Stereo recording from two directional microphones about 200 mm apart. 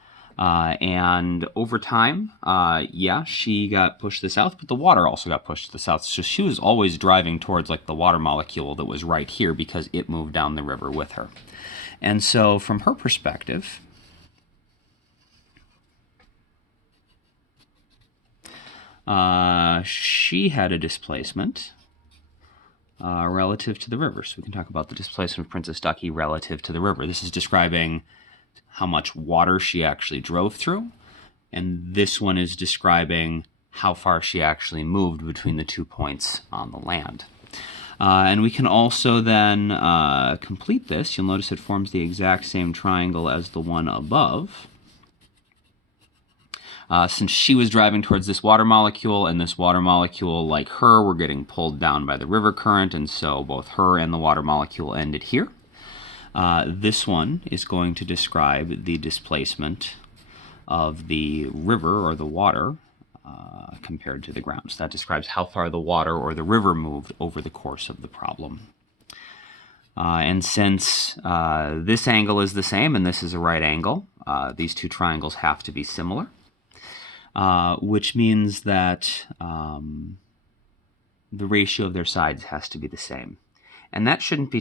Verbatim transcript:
Uh, and over time, uh, yeah, she got pushed to the south, but the water also got pushed to the south. So she was always driving towards like the water molecule that was right here because it moved down the river with her. And so from her perspective, uh, she had a displacement uh, relative to the river. So we can talk about the displacement of Princess Ducky relative to the river. This is describing how much water she actually drove through, and this one is describing how far she actually moved between the two points on the land. Uh, and we can also then uh, complete this. You'll notice it forms the exact same triangle as the one above. Uh, since she was driving towards this water molecule, and this water molecule, like her, were getting pulled down by the river current, and so both her and the water molecule ended here. Uh, this one is going to describe the displacement of the river or the water uh, compared to the ground. So that describes how far the water or the river moved over the course of the problem. Uh, and since uh, this angle is the same and this is a right angle, uh, these two triangles have to be similar, uh, which means that um, the ratio of their sides has to be the same. And that shouldn't be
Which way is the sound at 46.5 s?
30° left (ahead or behind).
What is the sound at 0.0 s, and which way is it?
Speech, 35° left (ahead or behind).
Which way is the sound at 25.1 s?
5° left (ahead or behind).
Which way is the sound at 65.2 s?
Centre (ahead or behind).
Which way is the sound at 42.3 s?
30° left (ahead or behind).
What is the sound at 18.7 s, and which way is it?
Speech, 35° left (ahead or behind).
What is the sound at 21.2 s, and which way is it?
Speech, 45° left (ahead or behind).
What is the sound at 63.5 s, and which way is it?
Speech, 35° left (ahead or behind).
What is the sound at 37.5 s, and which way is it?
Speech, 30° left (ahead or behind).